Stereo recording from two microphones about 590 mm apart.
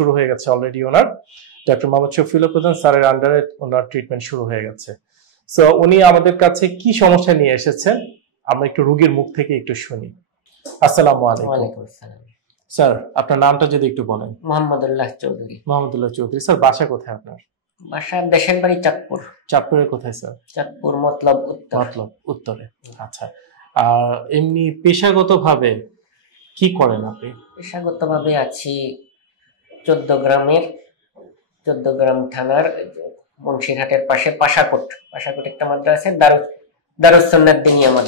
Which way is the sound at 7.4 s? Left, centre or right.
Right.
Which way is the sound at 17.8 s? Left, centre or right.
Left.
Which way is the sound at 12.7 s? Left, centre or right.
Right.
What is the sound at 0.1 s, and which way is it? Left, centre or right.
A man's voice, right.